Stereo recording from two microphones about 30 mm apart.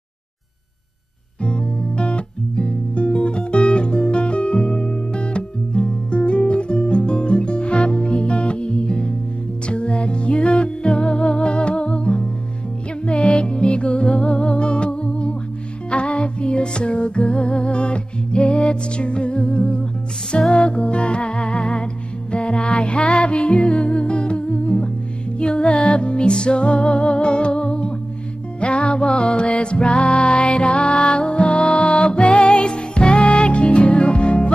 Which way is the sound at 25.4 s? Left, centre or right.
Left.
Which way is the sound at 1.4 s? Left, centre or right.
Left.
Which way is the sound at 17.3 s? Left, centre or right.
Left.